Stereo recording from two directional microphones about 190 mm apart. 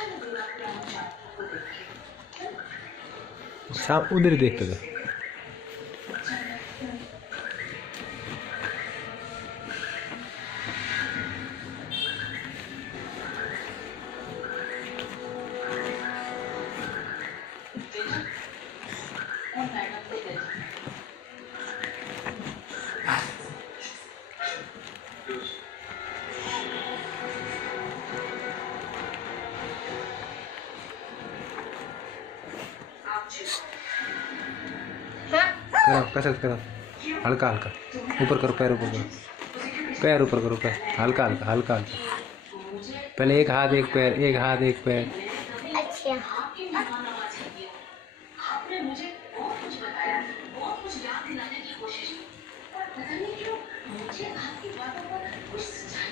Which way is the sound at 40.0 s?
15° right (ahead or behind).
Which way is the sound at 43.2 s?
15° right (ahead or behind).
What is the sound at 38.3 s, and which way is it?
A man's voice, 20° right (ahead or behind).